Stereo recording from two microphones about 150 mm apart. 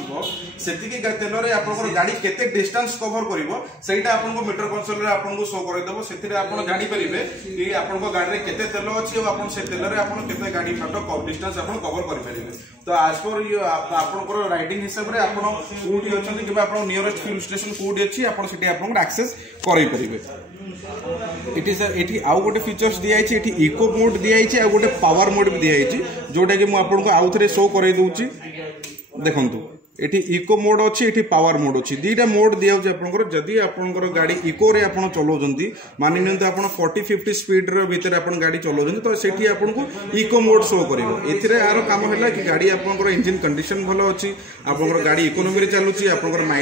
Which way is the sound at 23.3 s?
50° right (ahead or behind).